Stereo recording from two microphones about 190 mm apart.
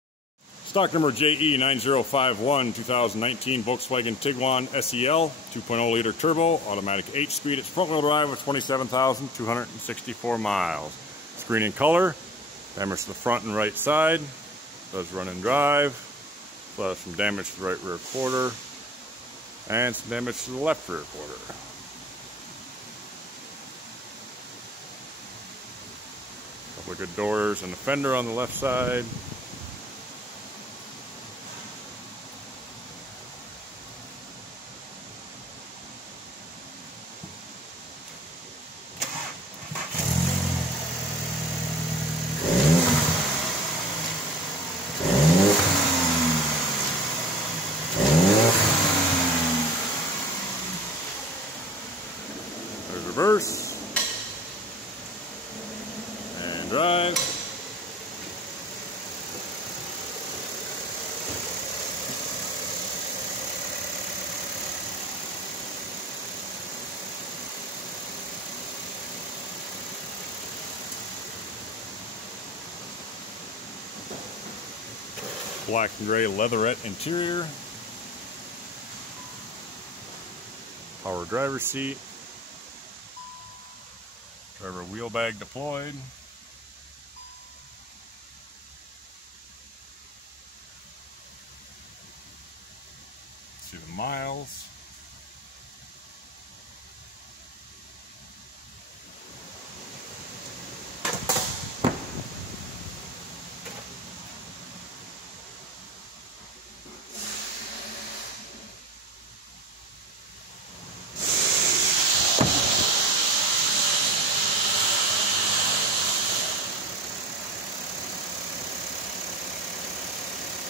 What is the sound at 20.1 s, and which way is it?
Speech, 5° right (ahead or behind).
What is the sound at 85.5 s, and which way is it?
Speech, 10° left (ahead or behind).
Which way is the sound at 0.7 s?
30° left (ahead or behind).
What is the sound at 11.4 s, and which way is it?
Speech, 10° right (ahead or behind).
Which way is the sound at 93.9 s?
55° left (ahead or behind).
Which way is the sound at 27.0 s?
10° right (ahead or behind).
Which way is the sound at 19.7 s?
15° right (ahead or behind).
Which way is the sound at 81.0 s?
10° right (ahead or behind).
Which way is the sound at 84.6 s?
5° right (ahead or behind).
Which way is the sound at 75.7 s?
45° left (ahead or behind).